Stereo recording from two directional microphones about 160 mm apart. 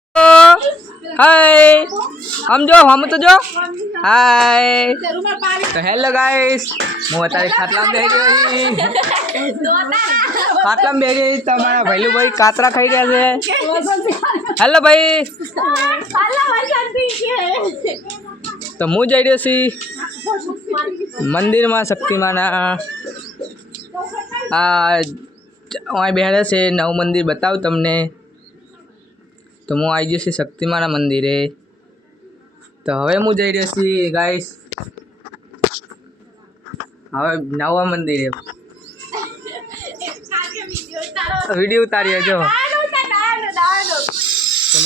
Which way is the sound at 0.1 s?
5° left (ahead or behind).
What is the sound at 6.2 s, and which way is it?
Speech, 15° right (ahead or behind).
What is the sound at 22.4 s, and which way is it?
Speech, 10° left (ahead or behind).